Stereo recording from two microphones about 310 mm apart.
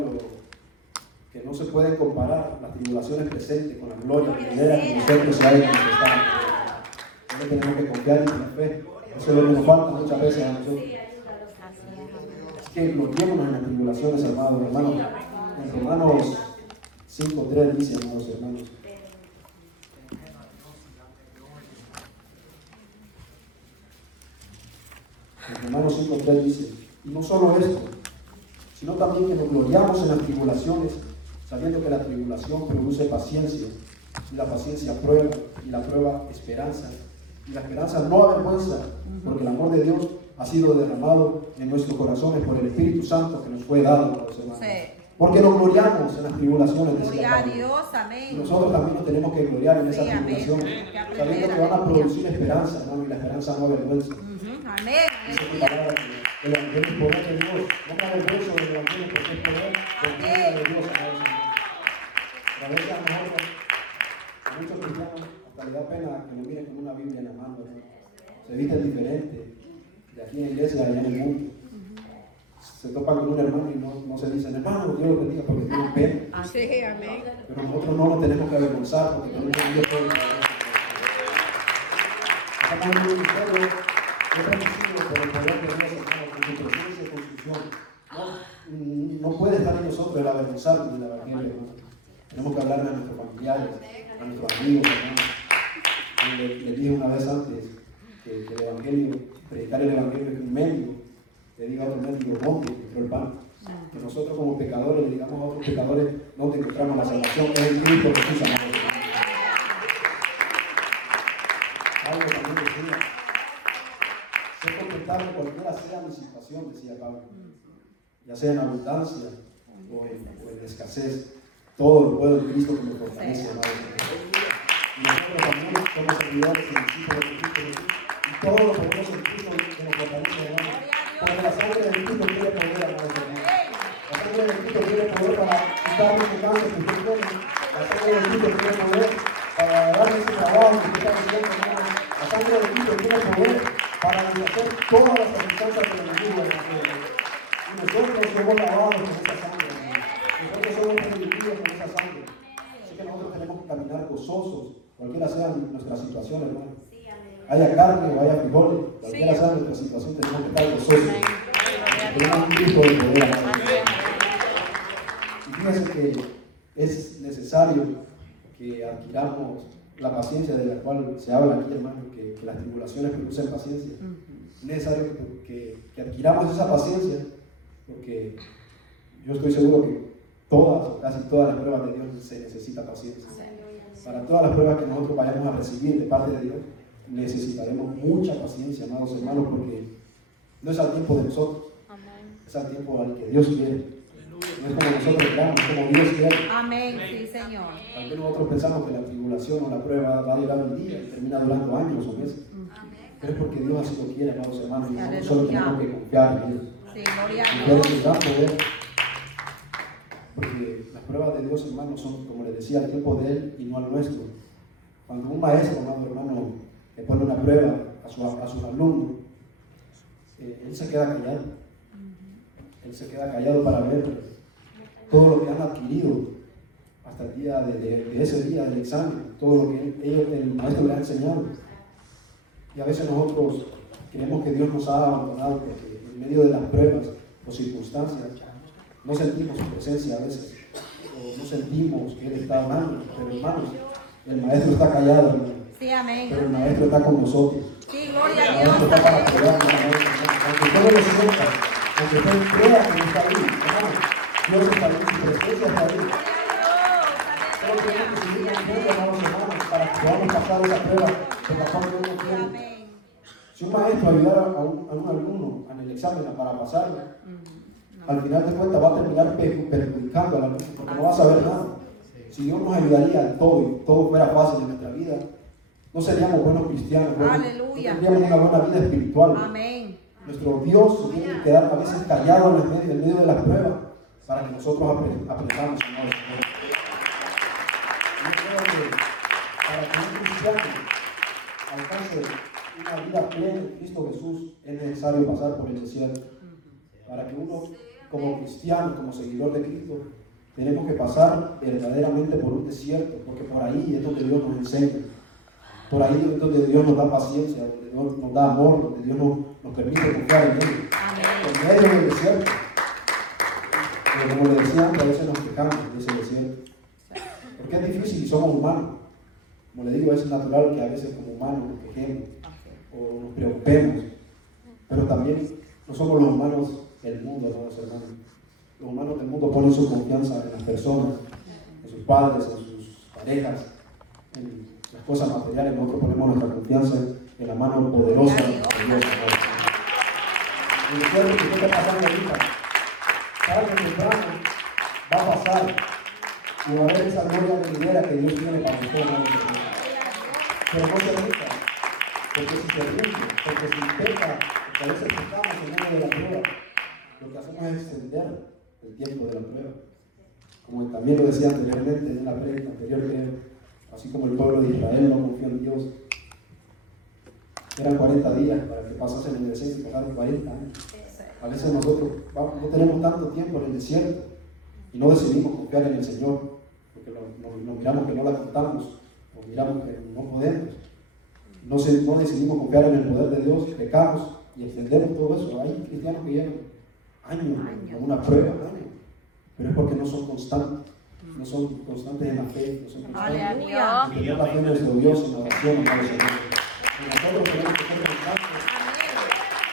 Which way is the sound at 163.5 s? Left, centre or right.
Centre.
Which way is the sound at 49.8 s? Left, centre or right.
Right.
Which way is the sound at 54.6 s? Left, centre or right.
Right.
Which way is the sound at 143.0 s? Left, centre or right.
Right.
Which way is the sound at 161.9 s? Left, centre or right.
Left.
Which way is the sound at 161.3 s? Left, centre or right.
Centre.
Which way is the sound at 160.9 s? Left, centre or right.
Left.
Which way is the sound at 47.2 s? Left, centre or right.
Right.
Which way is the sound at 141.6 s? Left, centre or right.
Centre.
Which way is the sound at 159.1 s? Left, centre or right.
Left.